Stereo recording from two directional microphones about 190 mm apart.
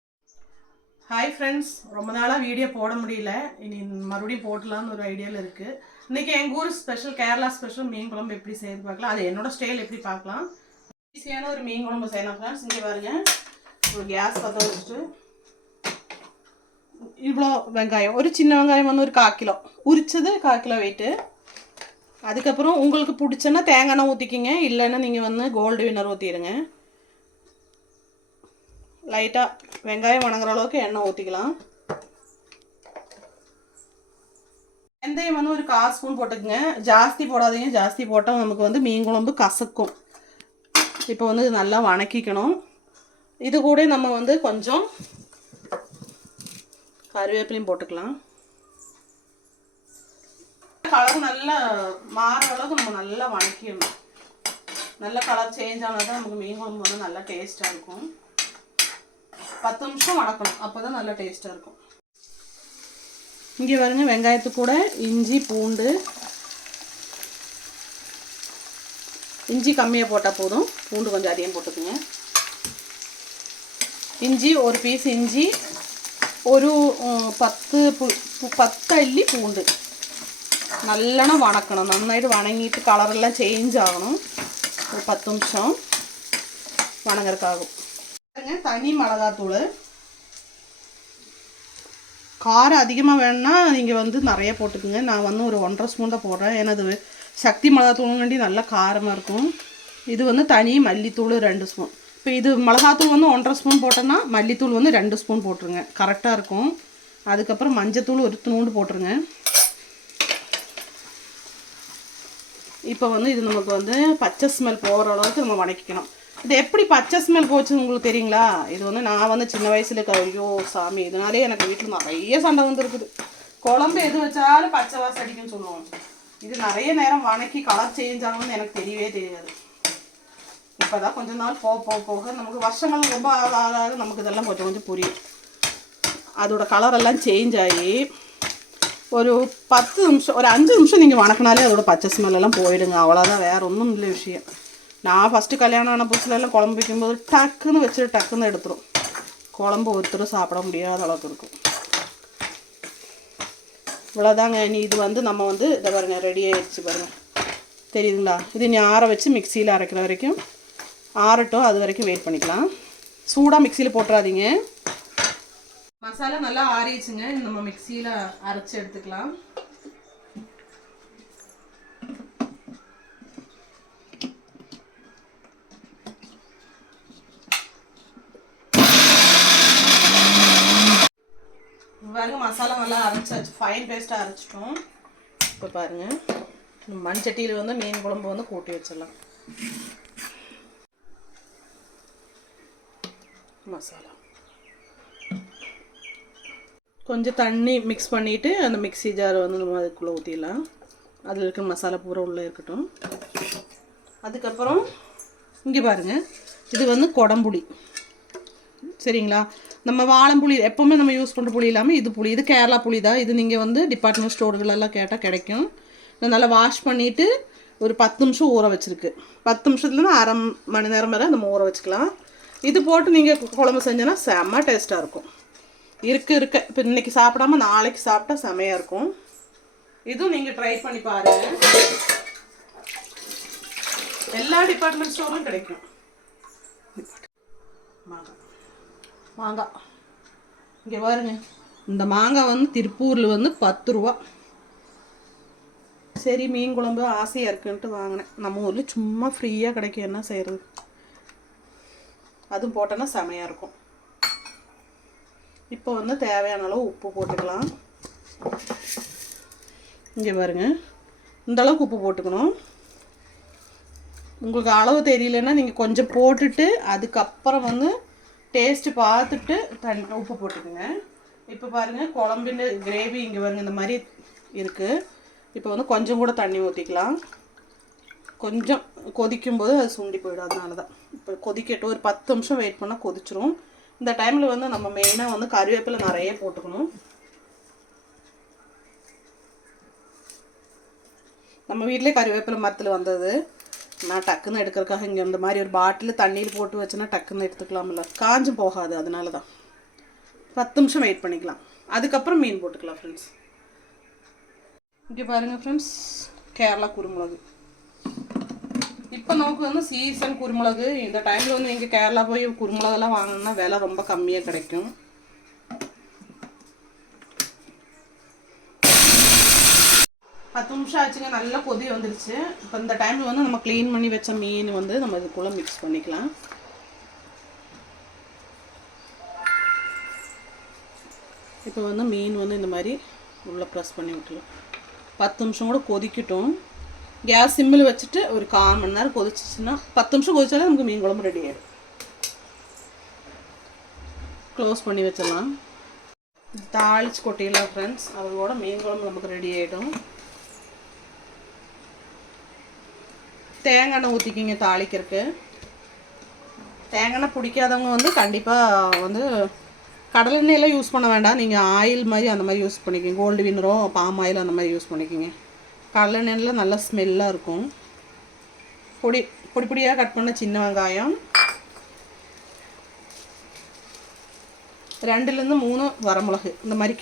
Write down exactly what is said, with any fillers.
Hi friends, ரொம்ப நாளாக video போட முடியல. இனி மறுபடியும் போட்டலான்னு ஒரு ஐடியாவில் இருக்குது. இன்றைக்கி எங்கள் ஊர் ஸ்பெஷல், கேரளா ஸ்பெஷல் மீன் குழம்பு எப்படி செய்து பார்க்கலாம். அது என்னோடய ஸ்டைல் எப்படி பார்க்கலாம். ஈஸியான ஒரு மீன் குழம்பு செய்யலாம் ஃப்ரெண்ட்ஸ். இங்கே பாருங்கள், ஒரு கேஸ் பற்ற வச்சுட்டு இவ்வளோ வெங்காயம், ஒரு சின்ன வெங்காயம் வந்து ஒரு கால் கிலோ உரிச்சது, கால் கிலோ வெயிட்டு. அதுக்கப்புறம் உங்களுக்கு பிடிச்சன்னா தேங்காய் எண்ணெய் ஊற்றிக்கிங்க, இல்லைன்னா நீங்கள் வந்து கோல்டு வின்னர் ஊற்றிடுங்க. லைட்டாக வெங்காயம் வணங்குற அளவுக்கு எண்ணெய் ஊற்றிக்கலாம். வெந்தயம் வந்து ஒரு கால் ஸ்பூன் போட்டுக்குங்க. ஜாஸ்தி போடாதீங்க, ஜாஸ்தி போட்டால் நமக்கு வந்து மீன் குழம்பு கசக்கும். இப்போ வந்து நல்லா வணக்கிக்கணும். இது கூட நம்ம வந்து கொஞ்சம் கருவேப்பிலையும் போட்டுக்கலாம். கலர் நல்லா மாற அளவுக்கு நம்ம நல்லா வணக்கிடணும். நல்ல கலர் சேஞ்ச் ஆனால் தான் நமக்கு மீன் குழம்பு வந்து நல்லா டேஸ்ட்டாக இருக்கும். பத்து நிமிஷம் வணக்கணும், அப்போ தான் நல்லா டேஸ்ட்டாக இருக்கும். இங்கே பாருங்க, வெங்காயத்து கூட இஞ்சி பூண்டு, இஞ்சி கம்மியாக போட்டால் போதும், பூண்டு கொஞ்சம் அதிகம் போட்டுக்குங்க. இஞ்சி ஒரு பீஸ் இஞ்சி, ஒரு பத்து பத்து அள்ளி பூண்டு நல்லெண்ணெய் வணக்கணும். நന്നായിട്ട് வணங்கிட்டு கலரெல்லாம் சேஞ்ச் ஆகணும். ஒரு பத்து நிமிஷம் வணங்குறதுக்காகும். தனி மிளகாத்தூள், காரம் அதிகமாக வேணும்னா நீங்கள் வந்து நிறைய போட்டுக்குங்க. நான் வந்து ஒரு ஒன்றரை ஸ்பூன் தான் போடுறேன், ஏன்னா அது சக்தி மிளகாத்தூளுங்காண்டி நல்லா காரமாக இருக்கும். இது வந்து தனி மல்லித்தூள் ரெண்டு ஸ்பூன். இப்போ இது மிளகாத்தூள் வந்து ஒன்றரை ஸ்பூன் போட்டோன்னா மல்லித்தூள் வந்து ரெண்டு ஸ்பூன் போட்டுருங்க, கரெக்டாக இருக்கும். அதுக்கப்புறம் மஞ்சத்தூள் ஒரு துணூண்டு போட்டுருங்க. இப்போ வந்து இது நமக்கு வந்து பச்சை ஸ்மெல் போகிற அளவுக்கு நம்ம வணக்கிக்கணும். இது எப்படி பச்சை ஸ்மெல் போச்சுன்னு உங்களுக்கு தெரியுங்களா? இது வந்து நான் வந்து சின்ன வயசில் ஐயோ சாமி, இதனாலே எனக்கு வீட்டில் நிறைய சண்டை வந்துருக்குது. குழம்பு எது வச்சாலும் பச்சை வாசம் அடிக்குன்னு சொல்லுவோம். இது நிறைய நேரம் வணக்கி கலர் சேஞ்ச் ஆகும்னு எனக்கு தெரியவே தெரியாது. இப்போ தான் கொஞ்ச நாள் போக போக போக நமக்கு வருஷங்கள் ரொம்ப ஆகாத நமக்கு இதெல்லாம் கொஞ்சம் கொஞ்சம் புரியும். அதோட கலரெல்லாம் சேஞ்ச் ஆகி ஒரு பத்து நிமிஷம் ஒரு அஞ்சு நிமிஷம் நீங்கள் வணக்கினாலே அதோட பச்சை ஸ்மெல்லாம் போயிடுங்க. அவ்வளோதான், வேறு ஒன்றும் இல்லை விஷயம். நான் ஃபஸ்ட்டு கல்யாணம் ஆன புதுசுலலாம் குழம்பு வைக்கும்போது டக்குன்னு வச்சுட்டு டக்குன்னு எடுத்துரும். குழம்பு ஒருத்தரும் சாப்பிட முடியாத அளவுக்கு இருக்கும். இவ்வளோதாங்க. நீ இது வந்து நம்ம வந்து இதை பாருங்க, ரெடி ஆகிடுச்சு பாருங்கள், தெரியுதுங்களா? இது நீ ஆற வச்சு மிக்சியில் அரைக்கிற வரைக்கும் ஆறட்டும், அது வரைக்கும் வெயிட் பண்ணிக்கலாம். சூடாக மிக்சியில் போட்டுறாதீங்க. மசாலா நல்லா ஆறிடுச்சுங்க. நம்ம மிக்சியில் அரைச்சி எடுத்துக்கலாம். பாருங்க, மசாலா நல்லா அரைச்சாச்சு, ஃபைன் பேஸ்ட்டாக அரைச்சிட்டோம். இப்போ பாருங்கள், மண்சட்டியில் வந்து மீன் குழம்பு வந்து கூட்டி வச்சிடலாம். மசாலா கொஞ்சம் தண்ணி மிக்ஸ் பண்ணிவிட்டு அந்த மிக்ஸி ஜாரை வந்து நம்ம அதுக்குள்ளே ஊற்றிடலாம். அதில் இருக்கிற மசாலா பூரா உள்ளே இருக்கட்டும். அதுக்கப்புறம் இங்கே பாருங்கள், இது வந்து கொடம்புளி சரிங்களா. நம்ம வாழம்புளி எப்போவுமே நம்ம யூஸ் பண்ணுற புளி இல்லாமல் இது புளி, இது கேரளா புளி தான். இது நீங்கள் வந்து டிபார்ட்மெண்ட் ஸ்டோர்களெல்லாம் கேட்டால் கிடைக்கும். நான் நல்லா வாஷ் பண்ணிவிட்டு ஒரு பத்து நிமிஷம் ஊற வச்சுருக்கு. பத்து நிமிஷத்துலேருந்து அரை மணி நேரம் வரை நம்ம ஊற வச்சுக்கலாம். இது போட்டு நீங்கள் குழம்பு செஞ்சோன்னா செம்ம டேஸ்ட்டாக இருக்கும். இருக்க இருக்க இப்போ இன்றைக்கி சாப்பிடாம நாளைக்கு சாப்பிட்டா செமையாக இருக்கும். இதுவும் நீங்கள் ட்ரை பண்ணி பாருங்கள். எல்லா டிபார்ட்மெண்ட் ஸ்டோரும் கிடைக்கும். மாங்காய் மாங்காய் இங்கே பாருங்க, இந்த மாங்காய் வந்து திருப்பூரில் வந்து பத்து ரூபா. சரி, மீன் குழம்பு ஆசையாக இருக்குன்ட்டு வாங்கினேன். நம்ம ஊரில் சும்மா ஃப்ரீயாக கிடைக்கும், என்ன செய்கிறது. அதுவும் போட்டோன்னா செமையாக இருக்கும். இப்போ வந்து தேவையான அளவு உப்பு போட்டுக்கலாம். இங்கே பாருங்கள், இந்த அளவுக்கு உப்பு போட்டுக்கணும். உங்களுக்கு அளவு தெரியலன்னா நீங்கள் கொஞ்சம் போட்டுட்டு அதுக்கப்புறம் வந்து டேஸ்ட்டு பார்த்துட்டு தண்ணி உப்பு போட்டுக்கோங்க. இப்போ பாருங்கள், குழம்பின் கிரேவி இங்கே பாருங்கள் இந்த மாதிரி இருக்குது. இப்போ வந்து கொஞ்சம் கூட தண்ணி ஊற்றிக்கலாம். கொஞ்சம் கொதிக்கும்போது அது சுண்டி போயிடும், அதனால தான். இப்போ கொதிக்கட்டும், ஒரு பத்து நிமிஷம் வெயிட் பண்ணால் கொதிச்சிரும். இந்த டைமில் வந்து நம்ம மெயினாக வந்து கறிவேப்பிலை நிறைய போட்டுக்கணும். நம்ம வீட்டிலே கறிவேப்பிலை மரத்தில் வந்தது. நான் டக்குன்னு எடுக்கிறதுக்காக இங்கே இந்த மாதிரி ஒரு பாட்டில் தண்ணியில் போட்டு வச்சுன்னா டக்குன்னு எடுத்துக்கலாம்ல, காஞ்சும் போகாது. அதனால தான் பத்து நிமிஷம் வெயிட் பண்ணிக்கலாம். அதுக்கப்புறம் மீன் போட்டுக்கலாம் ஃப்ரெண்ட்ஸ். இங்கே பாருங்கள் ஃப்ரெண்ட்ஸ், கேரளா குருமிளகு. இப்போ நமக்கு வந்து சீசன் குருமிளகு. இந்த டைமில் வந்து இங்கே கேரளா போய் குருமிளகெல்லாம் வாங்கினோம்னா விலை ரொம்ப கம்மியாக கிடைக்கும். பத்து நிமிஷம் ஆச்சுங்க, நல்லா கொதி வந்துடுச்சு. இப்போ இந்த டைமில் வந்து நம்ம க்ளீன் பண்ணி வச்ச மீன் வந்து நம்ம இதுக்குள்ளே மிக்ஸ் பண்ணிக்கலாம். இப்போ வந்து மீன் வந்து இந்த மாதிரி உள்ளே ப்ரெஸ் பண்ணி விட்டுலாம். பத்து நிமிஷம் கூட கொதிக்கட்டும். கேஸ் சிம்மில் வச்சுட்டு ஒரு கால் மணி நேரம் கொதிச்சிச்சுன்னா பத்து நிமிஷம் கொதிச்சாலே நமக்கு மீன் குழம்பு ரெடி ஆகிடும். க்ளோஸ் பண்ணி வச்சிடலாம். தாளிச்சு கொட்டிடலாம் ஃப்ரெண்ட்ஸ். அதோட மீன் குழம்பு நமக்கு ரெடி ஆகிடும். தேங்காய் எண்ணெய் ஊற்றிக்கிங்க தாளிக்கிறதுக்கு. தேங்காய் எண்ணெய் பிடிக்காதவங்க வந்து கண்டிப்பாக வந்து கடலெண்ணெயெல்லாம் யூஸ் பண்ண வேண்டாம். நீங்கள் ஆயில் மாதிரி அந்த மாதிரி யூஸ் பண்ணிக்கிங்க. கோல்டு வின்னரோ பாம் ஆயில் அந்த மாதிரி யூஸ் பண்ணிக்கிங்க. கடலெண்ணெயில் நல்லா ஸ்மெல்லாக இருக்கும். பொடி பொடி பொடியாக கட் பண்ண சின்ன வெங்காயம், ரெண்டுலேருந்து மூணு வரமிளகு இந்த மாதிரி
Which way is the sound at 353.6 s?
40° left (ahead or behind).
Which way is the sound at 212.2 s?
35° left (ahead or behind).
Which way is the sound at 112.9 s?
30° left (ahead or behind).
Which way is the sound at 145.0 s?
30° left (ahead or behind).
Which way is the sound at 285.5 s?
40° left (ahead or behind).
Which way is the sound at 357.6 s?
15° left (ahead or behind).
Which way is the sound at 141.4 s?
25° left (ahead or behind).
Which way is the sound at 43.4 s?
30° left (ahead or behind).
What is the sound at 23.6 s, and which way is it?
A woman's voice, 25° left (ahead or behind).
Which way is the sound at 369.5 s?
30° left (ahead or behind).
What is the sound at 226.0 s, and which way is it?
A woman's voice, 35° left (ahead or behind).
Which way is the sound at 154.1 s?
35° left (ahead or behind).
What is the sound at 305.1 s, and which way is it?
A woman's voice, 35° left (ahead or behind).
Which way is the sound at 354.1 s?
30° left (ahead or behind).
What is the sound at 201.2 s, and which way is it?
Speech, 25° left (ahead or behind).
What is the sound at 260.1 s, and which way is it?
Speech, 40° left (ahead or behind).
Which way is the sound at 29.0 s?
30° left (ahead or behind).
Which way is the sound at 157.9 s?
30° left (ahead or behind).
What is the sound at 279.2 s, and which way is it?
A woman's voice, 25° left (ahead or behind).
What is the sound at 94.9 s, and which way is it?
Speech, 40° left (ahead or behind).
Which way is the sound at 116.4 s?
35° left (ahead or behind).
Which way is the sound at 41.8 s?
15° left (ahead or behind).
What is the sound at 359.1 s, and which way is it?
A woman's voice, 20° left (ahead or behind).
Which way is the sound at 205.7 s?
35° left (ahead or behind).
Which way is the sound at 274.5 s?
30° left (ahead or behind).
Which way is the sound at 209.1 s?
35° left (ahead or behind).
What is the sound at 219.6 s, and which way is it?
Speech, 15° left (ahead or behind).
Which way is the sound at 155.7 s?
25° left (ahead or behind).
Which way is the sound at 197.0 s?
25° left (ahead or behind).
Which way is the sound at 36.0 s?
20° left (ahead or behind).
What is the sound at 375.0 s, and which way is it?
A woman's voice, 25° left (ahead or behind).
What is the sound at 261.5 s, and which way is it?
A woman's voice, 20° left (ahead or behind).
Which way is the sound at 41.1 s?
30° left (ahead or behind).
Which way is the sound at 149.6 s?
30° left (ahead or behind).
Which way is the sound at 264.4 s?
20° left (ahead or behind).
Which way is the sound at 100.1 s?
35° left (ahead or behind).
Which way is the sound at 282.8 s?
15° left (ahead or behind).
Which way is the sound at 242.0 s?
35° left (ahead or behind).